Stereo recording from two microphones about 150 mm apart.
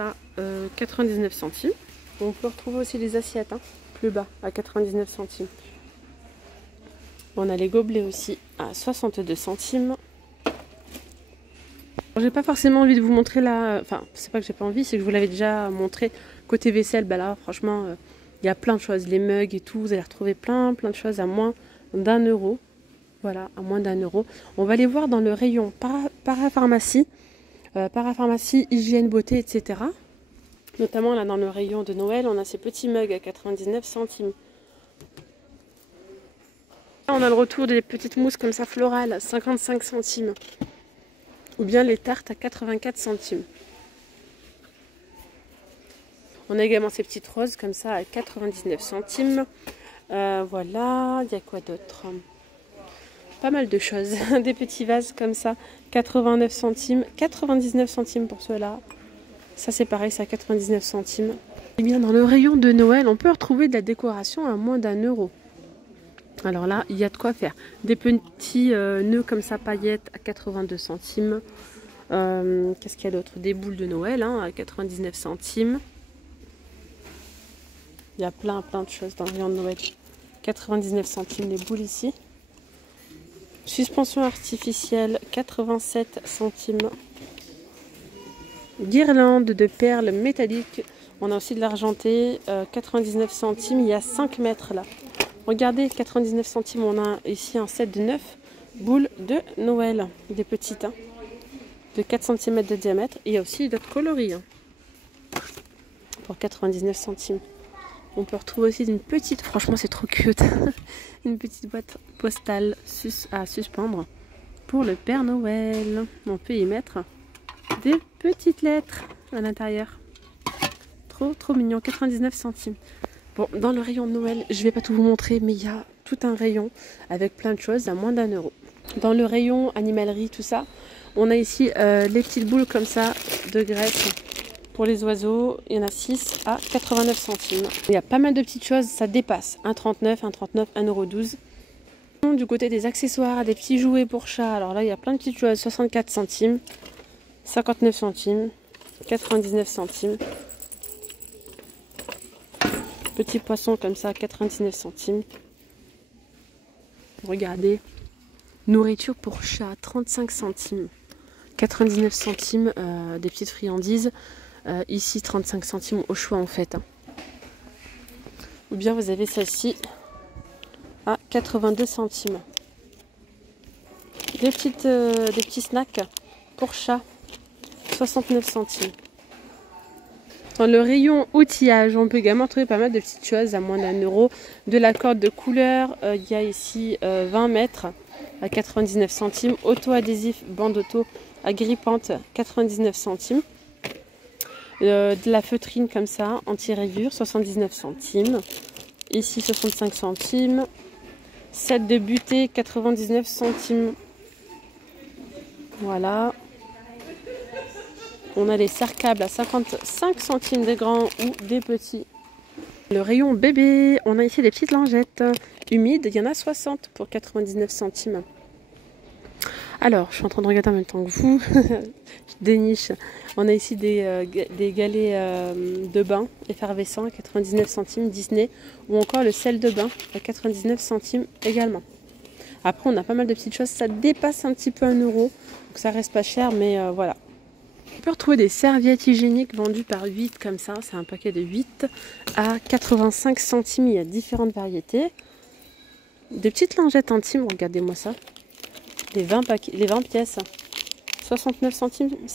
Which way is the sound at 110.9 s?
20° right (ahead or behind).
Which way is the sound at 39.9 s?
30° right (ahead or behind).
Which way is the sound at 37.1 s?
10° right (ahead or behind).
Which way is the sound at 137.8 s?
Centre (ahead or behind).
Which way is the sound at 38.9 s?
5° right (ahead or behind).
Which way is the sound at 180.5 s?
5° left (ahead or behind).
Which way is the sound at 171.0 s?
Centre (ahead or behind).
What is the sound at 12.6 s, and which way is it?
Speech, 30° right (ahead or behind).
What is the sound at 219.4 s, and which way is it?
Speech, 30° right (ahead or behind).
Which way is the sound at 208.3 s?
5° left (ahead or behind).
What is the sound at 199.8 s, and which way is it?
Speech, 15° left (ahead or behind).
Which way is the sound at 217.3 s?
15° right (ahead or behind).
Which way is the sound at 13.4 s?
5° right (ahead or behind).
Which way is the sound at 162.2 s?
Centre (ahead or behind).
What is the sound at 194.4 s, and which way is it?
Speech, 5° left (ahead or behind).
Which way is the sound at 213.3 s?
25° right (ahead or behind).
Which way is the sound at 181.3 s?
30° right (ahead or behind).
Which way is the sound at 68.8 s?
15° left (ahead or behind).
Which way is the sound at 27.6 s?
5° right (ahead or behind).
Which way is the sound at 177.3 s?
35° left (ahead or behind).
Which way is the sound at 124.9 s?
30° right (ahead or behind).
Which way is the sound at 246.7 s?
20° right (ahead or behind).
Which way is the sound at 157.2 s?
5° right (ahead or behind).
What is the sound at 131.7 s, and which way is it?
Speech, 20° right (ahead or behind).